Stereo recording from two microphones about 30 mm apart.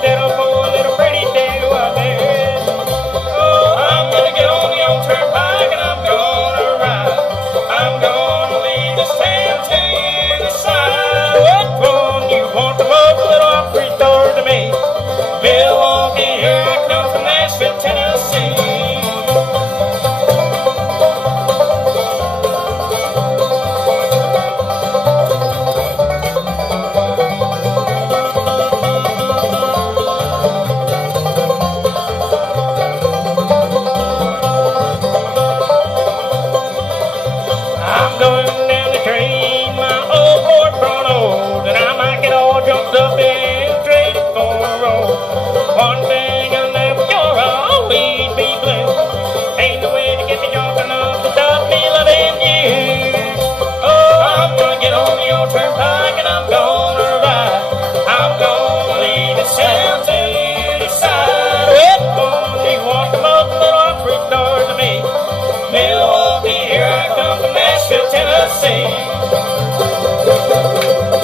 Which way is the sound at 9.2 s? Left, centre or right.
Right.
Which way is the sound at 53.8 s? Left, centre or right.
Right.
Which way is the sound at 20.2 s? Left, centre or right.
Right.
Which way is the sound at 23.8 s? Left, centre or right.
Right.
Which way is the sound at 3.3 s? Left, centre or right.
Right.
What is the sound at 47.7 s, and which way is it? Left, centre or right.
Music, right.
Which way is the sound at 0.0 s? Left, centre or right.
Right.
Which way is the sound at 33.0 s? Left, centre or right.
Right.